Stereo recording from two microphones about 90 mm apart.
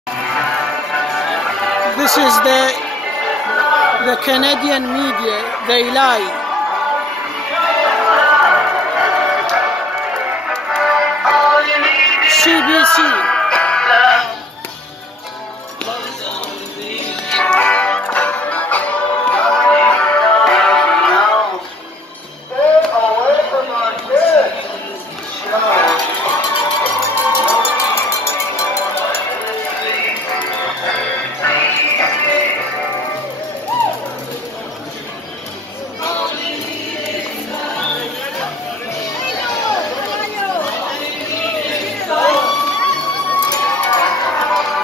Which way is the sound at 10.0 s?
20° right (ahead or behind).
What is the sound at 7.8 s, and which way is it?
Music, centre (ahead or behind).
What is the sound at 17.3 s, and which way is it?
Music, 10° left (ahead or behind).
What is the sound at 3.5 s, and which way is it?
A woman's voice, centre (ahead or behind).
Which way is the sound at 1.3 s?
Centre (ahead or behind).